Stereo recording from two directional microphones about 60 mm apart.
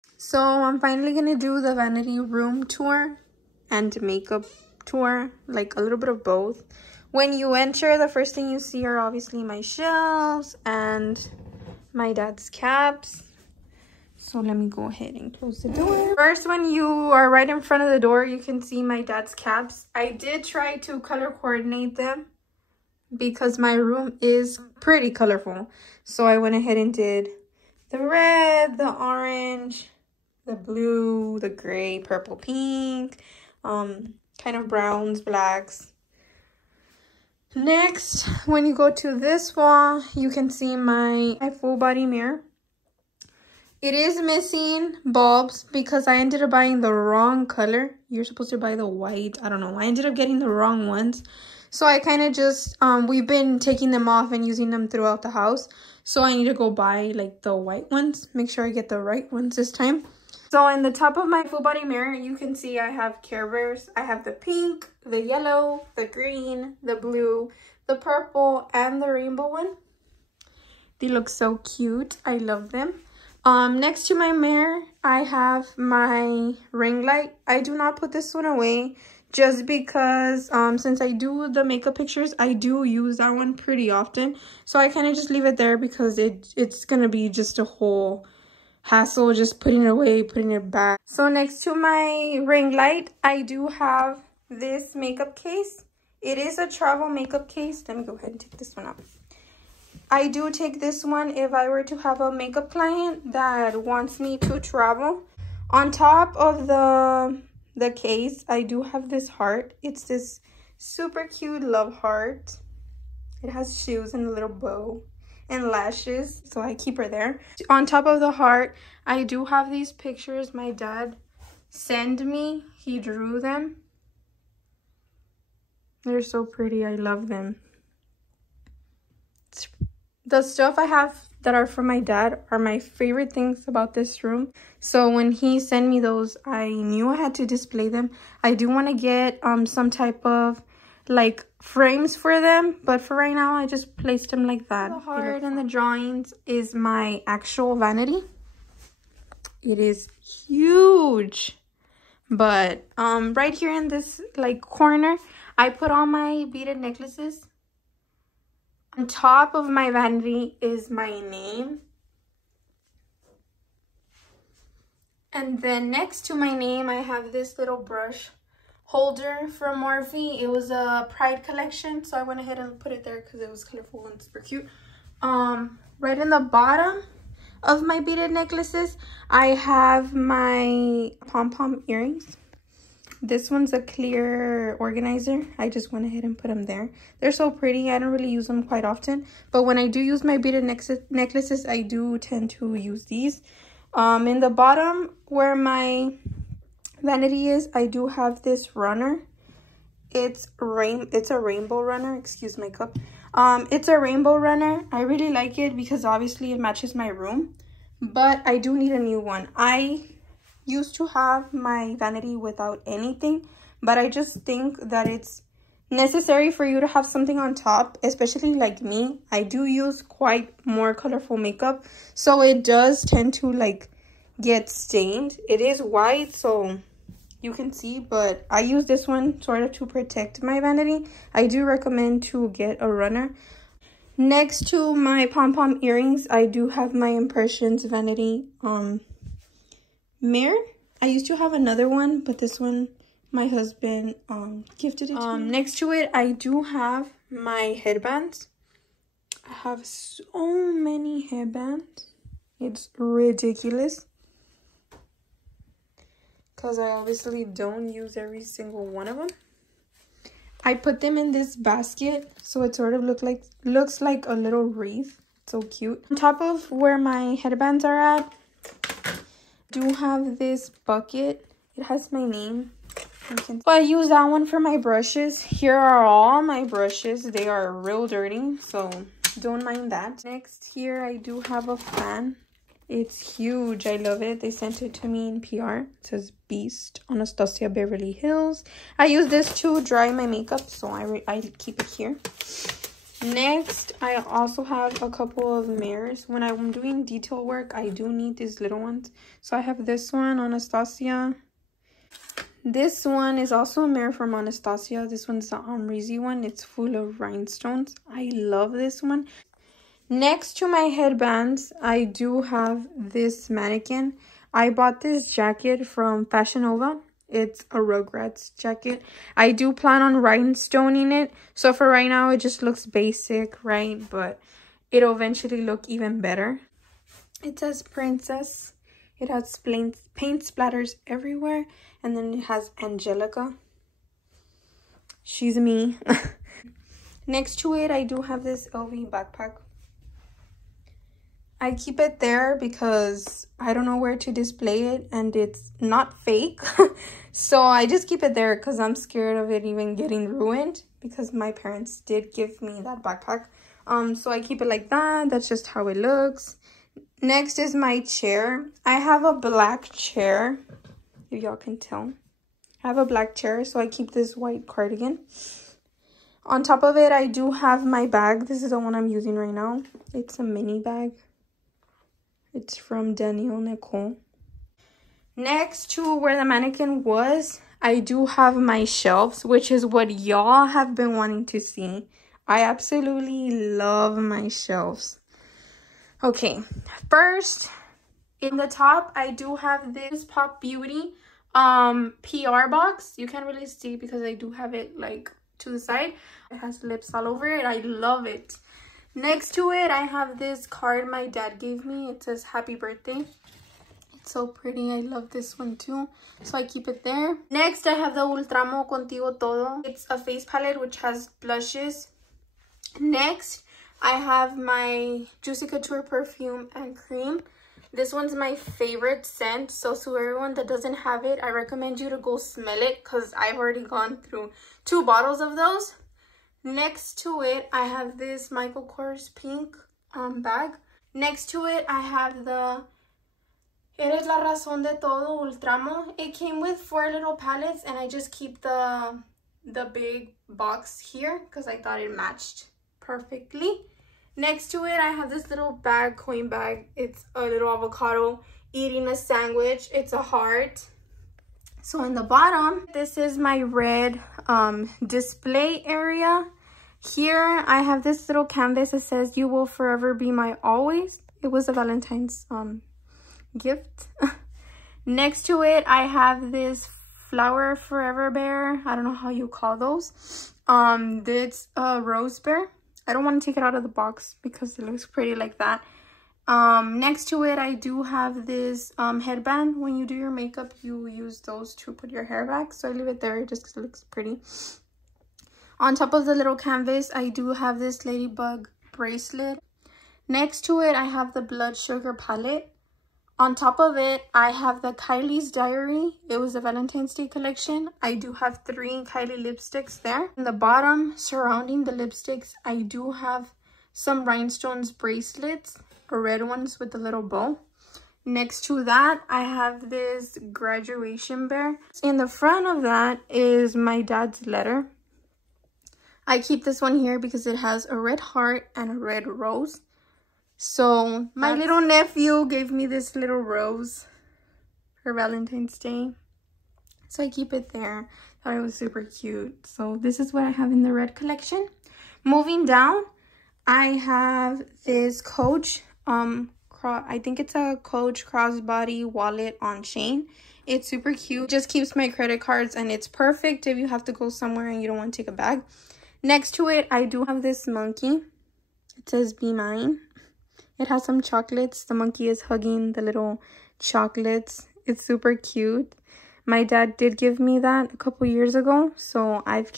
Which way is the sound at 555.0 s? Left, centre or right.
Right.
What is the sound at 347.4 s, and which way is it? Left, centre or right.
A woman's voice, centre.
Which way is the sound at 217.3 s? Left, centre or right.
Right.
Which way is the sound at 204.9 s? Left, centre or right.
Right.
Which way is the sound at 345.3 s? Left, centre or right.
Right.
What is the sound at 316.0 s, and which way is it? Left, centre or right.
Speech, right.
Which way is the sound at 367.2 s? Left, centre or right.
Right.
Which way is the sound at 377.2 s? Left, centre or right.
Centre.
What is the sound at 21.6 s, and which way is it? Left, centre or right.
Speech, right.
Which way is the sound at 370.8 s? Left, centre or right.
Right.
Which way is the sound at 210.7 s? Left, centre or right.
Right.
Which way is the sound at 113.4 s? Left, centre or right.
Right.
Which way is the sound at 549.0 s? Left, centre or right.
Right.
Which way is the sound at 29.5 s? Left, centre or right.
Right.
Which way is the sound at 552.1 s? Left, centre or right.
Right.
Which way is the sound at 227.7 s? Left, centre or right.
Right.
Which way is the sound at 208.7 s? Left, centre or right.
Right.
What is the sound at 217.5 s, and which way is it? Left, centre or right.
Speech, right.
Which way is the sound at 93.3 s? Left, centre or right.
Centre.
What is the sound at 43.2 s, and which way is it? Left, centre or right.
Clicking, right.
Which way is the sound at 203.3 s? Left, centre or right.
Right.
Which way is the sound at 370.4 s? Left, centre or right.
Right.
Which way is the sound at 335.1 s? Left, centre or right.
Right.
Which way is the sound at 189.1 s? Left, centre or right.
Right.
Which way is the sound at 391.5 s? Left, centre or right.
Right.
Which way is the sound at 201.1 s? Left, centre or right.
Right.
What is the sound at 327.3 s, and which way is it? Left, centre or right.
Speech, centre.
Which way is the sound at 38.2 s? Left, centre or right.
Right.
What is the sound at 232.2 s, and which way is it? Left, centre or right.
A woman's voice, right.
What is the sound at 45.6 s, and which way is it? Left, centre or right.
Speech, right.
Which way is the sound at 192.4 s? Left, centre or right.
Right.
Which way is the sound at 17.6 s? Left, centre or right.
Centre.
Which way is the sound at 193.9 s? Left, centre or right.
Right.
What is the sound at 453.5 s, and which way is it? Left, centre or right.
Speech, right.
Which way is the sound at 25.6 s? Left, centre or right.
Right.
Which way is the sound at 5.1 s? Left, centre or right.
Right.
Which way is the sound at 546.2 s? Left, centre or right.
Centre.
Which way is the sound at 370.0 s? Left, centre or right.
Right.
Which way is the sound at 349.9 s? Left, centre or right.
Right.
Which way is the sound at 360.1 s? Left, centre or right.
Right.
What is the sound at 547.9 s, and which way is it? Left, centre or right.
Speech, right.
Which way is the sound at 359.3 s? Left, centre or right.
Right.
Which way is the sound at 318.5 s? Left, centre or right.
Right.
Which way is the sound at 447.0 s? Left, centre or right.
Right.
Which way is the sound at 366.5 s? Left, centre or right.
Right.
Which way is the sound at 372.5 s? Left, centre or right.
Right.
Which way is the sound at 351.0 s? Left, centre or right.
Right.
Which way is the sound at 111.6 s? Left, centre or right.
Right.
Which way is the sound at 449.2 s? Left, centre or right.
Right.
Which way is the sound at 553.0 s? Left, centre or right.
Right.